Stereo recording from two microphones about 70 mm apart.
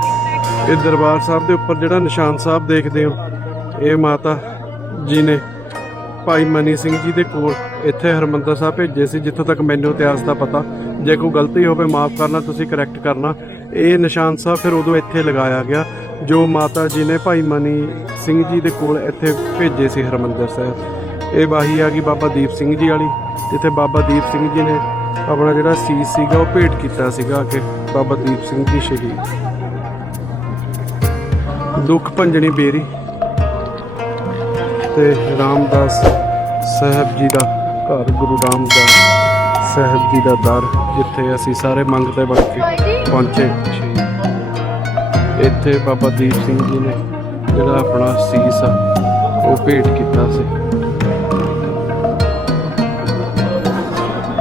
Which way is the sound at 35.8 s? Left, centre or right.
Centre.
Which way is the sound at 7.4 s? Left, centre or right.
Centre.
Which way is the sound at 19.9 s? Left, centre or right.
Centre.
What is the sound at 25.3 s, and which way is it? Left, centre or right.
Speech, left.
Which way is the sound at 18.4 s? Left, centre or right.
Left.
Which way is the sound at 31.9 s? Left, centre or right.
Left.